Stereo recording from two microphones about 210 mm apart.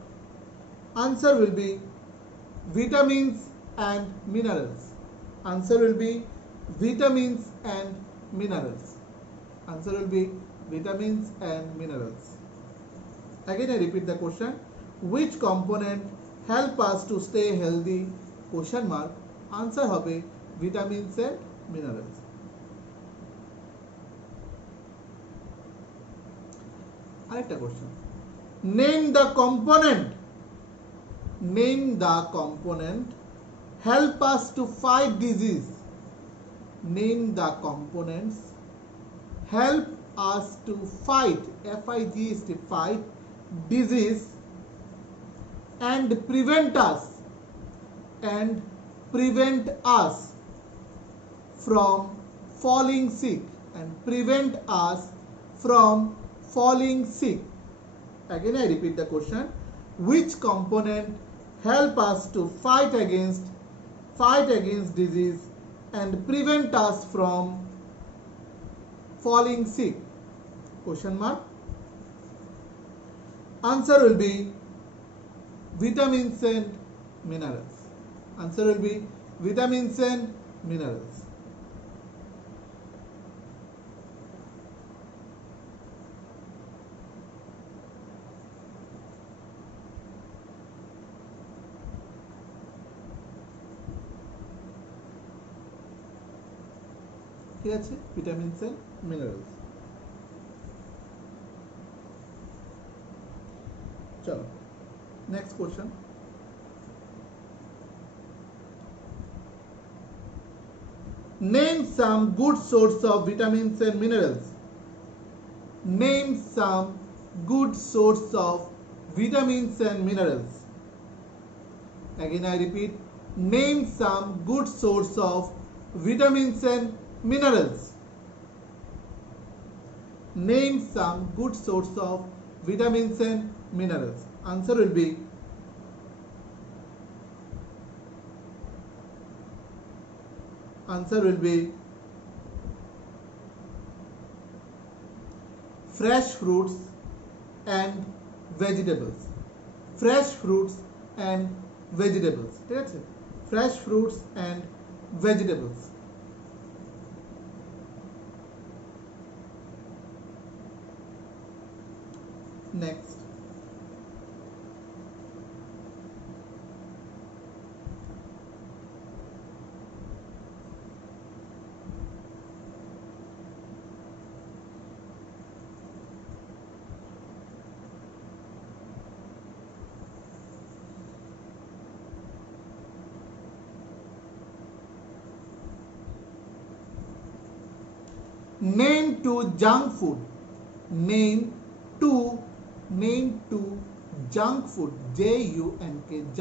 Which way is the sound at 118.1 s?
25° left (ahead or behind).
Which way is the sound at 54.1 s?
5° left (ahead or behind).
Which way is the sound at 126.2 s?
5° left (ahead or behind).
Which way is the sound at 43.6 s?
5° left (ahead or behind).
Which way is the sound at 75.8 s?
5° left (ahead or behind).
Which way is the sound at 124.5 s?
5° left (ahead or behind).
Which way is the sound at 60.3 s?
25° left (ahead or behind).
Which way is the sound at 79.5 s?
5° left (ahead or behind).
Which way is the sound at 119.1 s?
5° left (ahead or behind).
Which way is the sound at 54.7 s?
25° left (ahead or behind).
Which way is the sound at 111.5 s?
5° left (ahead or behind).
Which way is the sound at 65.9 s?
5° left (ahead or behind).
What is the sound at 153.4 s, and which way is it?
A woman's voice, 5° left (ahead or behind).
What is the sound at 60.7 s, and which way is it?
Speech, 5° left (ahead or behind).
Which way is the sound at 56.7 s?
Centre (ahead or behind).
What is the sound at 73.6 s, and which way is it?
A man's voice, 5° left (ahead or behind).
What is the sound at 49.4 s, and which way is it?
Speech, 5° left (ahead or behind).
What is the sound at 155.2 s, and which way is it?
A man's voice, 25° left (ahead or behind).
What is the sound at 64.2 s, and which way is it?
Speech, 5° left (ahead or behind).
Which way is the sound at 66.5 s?
25° left (ahead or behind).